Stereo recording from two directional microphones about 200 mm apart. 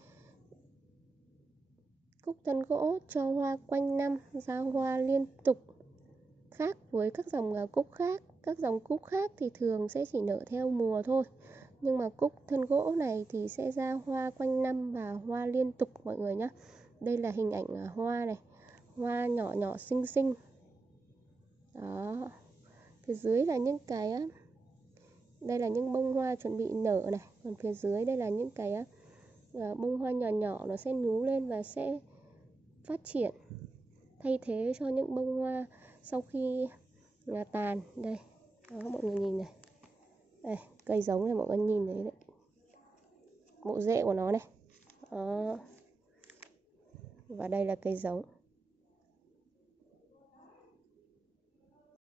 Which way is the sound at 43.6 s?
10° right (ahead or behind).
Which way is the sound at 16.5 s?
Centre (ahead or behind).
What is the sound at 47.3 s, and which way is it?
A woman's voice, 10° right (ahead or behind).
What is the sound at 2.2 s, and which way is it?
A woman's voice, 10° right (ahead or behind).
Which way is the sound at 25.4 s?
15° right (ahead or behind).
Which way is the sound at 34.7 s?
5° right (ahead or behind).